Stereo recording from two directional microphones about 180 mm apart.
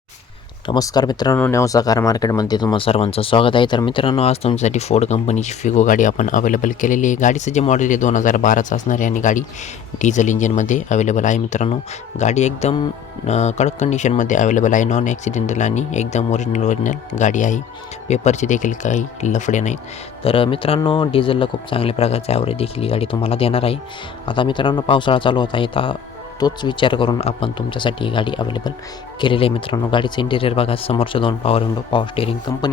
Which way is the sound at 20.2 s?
30° left (ahead or behind).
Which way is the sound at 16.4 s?
40° left (ahead or behind).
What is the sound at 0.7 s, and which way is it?
Speech, 20° left (ahead or behind).